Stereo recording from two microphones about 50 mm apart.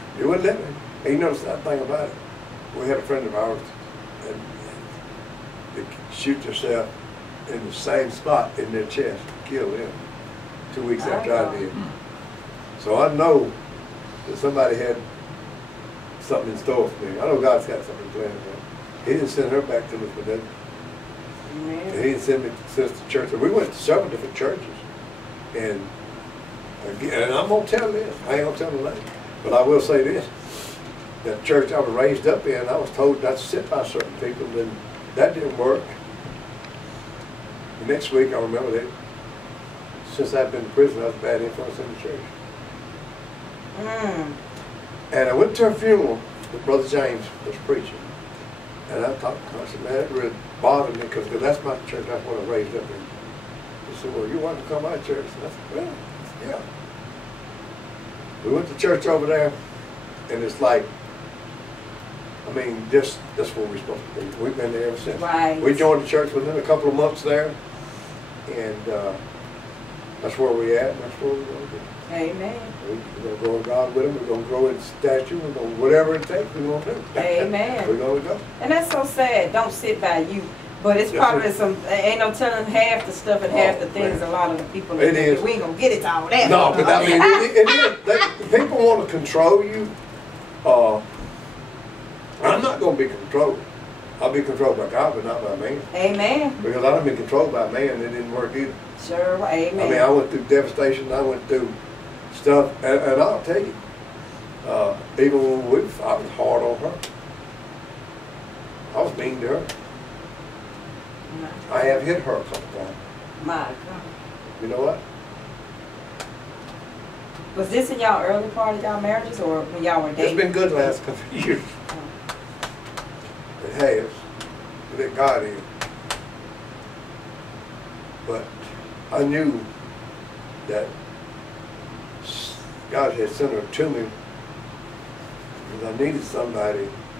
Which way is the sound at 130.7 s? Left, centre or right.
Centre.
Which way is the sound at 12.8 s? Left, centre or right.
Centre.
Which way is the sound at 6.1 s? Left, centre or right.
Centre.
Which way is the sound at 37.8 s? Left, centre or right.
Centre.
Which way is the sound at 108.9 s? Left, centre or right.
Centre.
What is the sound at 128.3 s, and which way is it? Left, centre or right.
A man's voice, centre.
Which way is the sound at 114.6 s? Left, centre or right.
Centre.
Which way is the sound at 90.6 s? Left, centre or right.
Centre.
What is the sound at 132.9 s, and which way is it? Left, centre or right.
A man's voice, centre.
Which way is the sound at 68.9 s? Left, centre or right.
Right.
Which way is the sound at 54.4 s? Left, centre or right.
Centre.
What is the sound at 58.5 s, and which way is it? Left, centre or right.
Speech, centre.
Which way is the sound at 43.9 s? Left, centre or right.
Centre.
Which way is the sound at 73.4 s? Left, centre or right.
Centre.